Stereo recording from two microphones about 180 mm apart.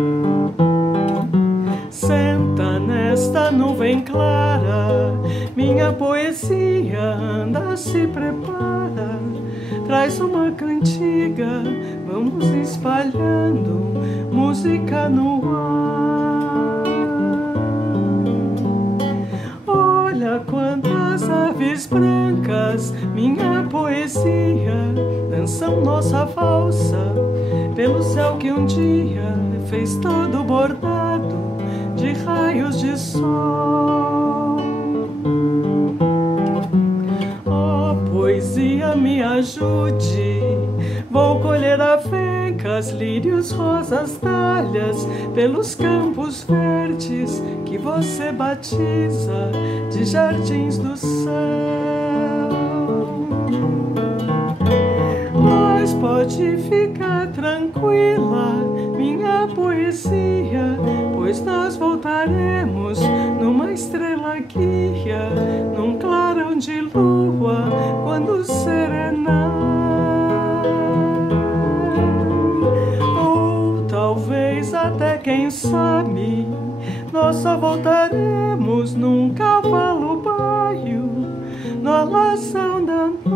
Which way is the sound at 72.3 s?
35° left (ahead or behind).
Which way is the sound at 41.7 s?
5° left (ahead or behind).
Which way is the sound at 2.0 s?
Centre (ahead or behind).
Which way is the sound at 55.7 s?
Centre (ahead or behind).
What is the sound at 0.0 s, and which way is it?
Guitar, 30° left (ahead or behind).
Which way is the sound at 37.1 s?
5° left (ahead or behind).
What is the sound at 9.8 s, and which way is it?
Music, 5° left (ahead or behind).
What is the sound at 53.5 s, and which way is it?
Music, 35° left (ahead or behind).